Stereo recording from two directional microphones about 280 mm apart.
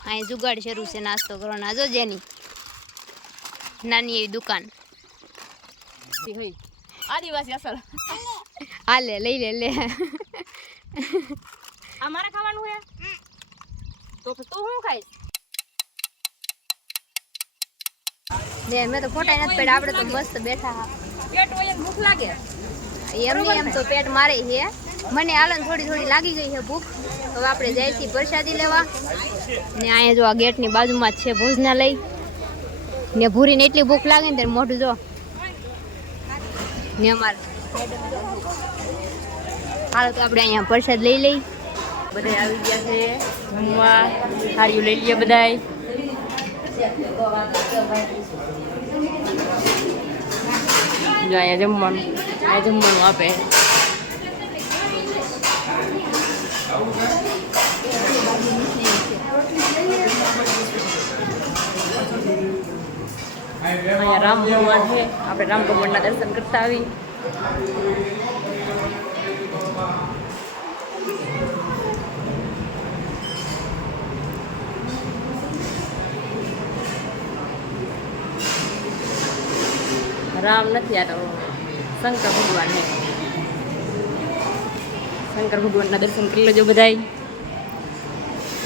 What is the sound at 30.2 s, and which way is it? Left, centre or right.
Speech, centre.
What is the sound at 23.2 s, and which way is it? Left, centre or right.
Speech, centre.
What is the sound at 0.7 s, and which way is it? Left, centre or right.
Speech, left.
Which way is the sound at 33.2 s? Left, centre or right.
Centre.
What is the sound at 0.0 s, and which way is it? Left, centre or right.
Speech, centre.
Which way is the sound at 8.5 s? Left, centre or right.
Centre.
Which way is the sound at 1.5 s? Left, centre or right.
Centre.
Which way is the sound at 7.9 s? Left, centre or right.
Centre.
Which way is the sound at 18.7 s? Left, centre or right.
Centre.